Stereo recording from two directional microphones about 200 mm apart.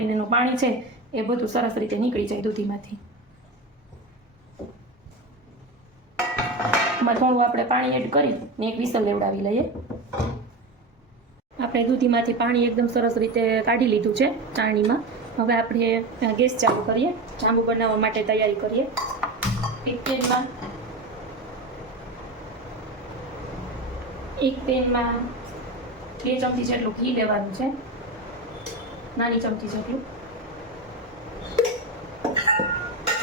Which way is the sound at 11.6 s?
60° right (ahead or behind).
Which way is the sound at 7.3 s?
30° right (ahead or behind).